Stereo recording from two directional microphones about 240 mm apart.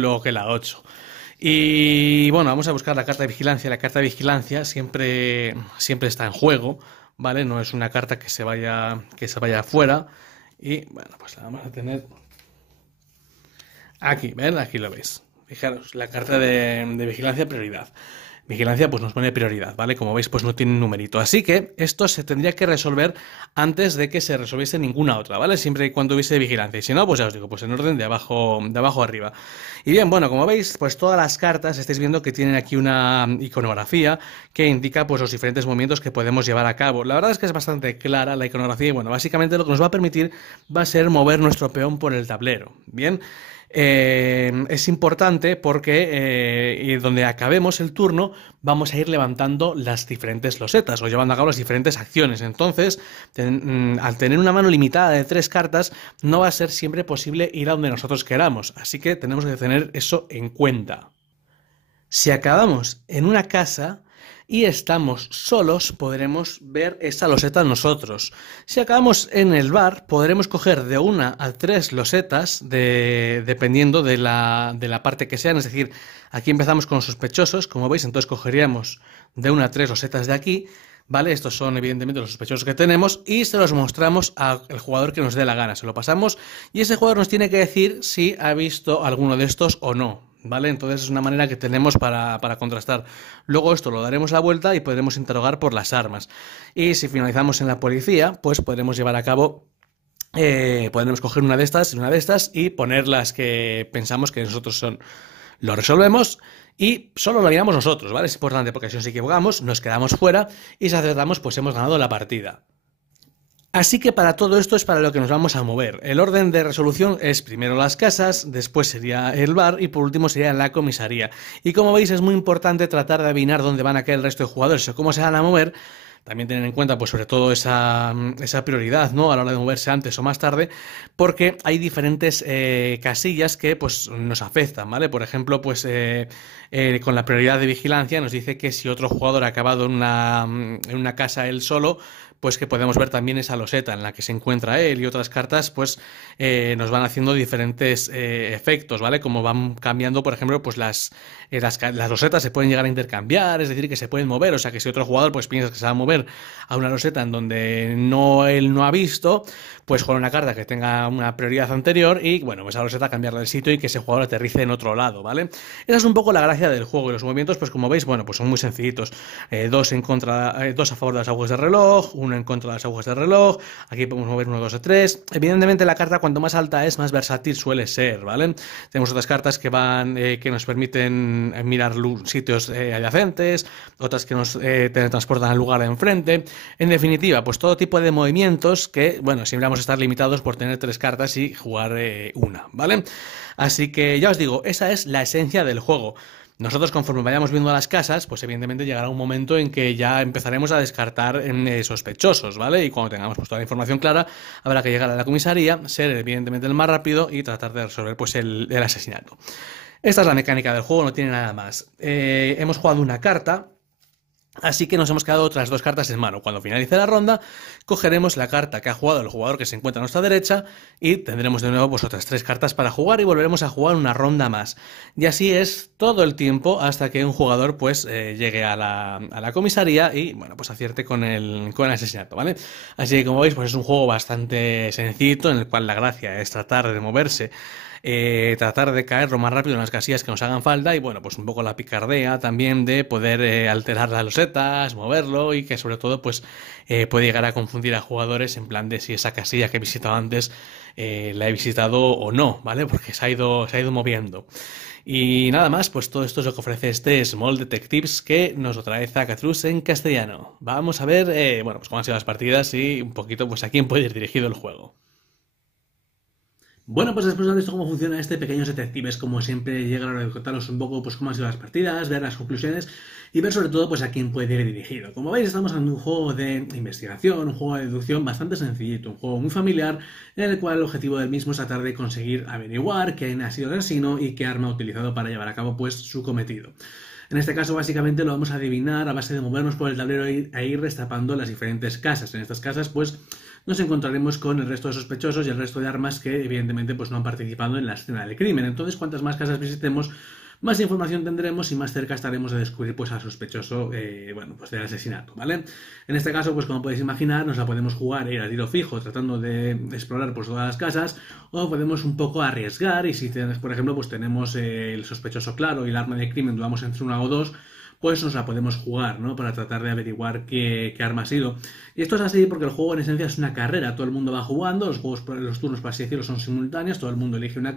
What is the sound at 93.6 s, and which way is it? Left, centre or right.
Speech, right.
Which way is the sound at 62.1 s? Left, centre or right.
Right.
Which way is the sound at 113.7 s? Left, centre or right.
Right.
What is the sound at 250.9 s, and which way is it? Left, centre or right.
Speech, right.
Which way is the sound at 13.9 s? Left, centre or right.
Right.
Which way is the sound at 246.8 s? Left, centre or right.
Right.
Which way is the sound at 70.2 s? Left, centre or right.
Right.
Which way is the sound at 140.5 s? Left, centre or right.
Right.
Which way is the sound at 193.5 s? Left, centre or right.
Right.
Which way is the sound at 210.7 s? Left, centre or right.
Right.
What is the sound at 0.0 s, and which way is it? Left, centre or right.
Speech, right.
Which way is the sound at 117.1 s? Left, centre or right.
Right.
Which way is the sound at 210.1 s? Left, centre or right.
Right.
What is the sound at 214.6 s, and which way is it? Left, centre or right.
Speech, right.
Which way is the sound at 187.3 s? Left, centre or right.
Right.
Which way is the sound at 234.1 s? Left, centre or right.
Right.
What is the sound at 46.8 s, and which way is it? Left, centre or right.
Speech, right.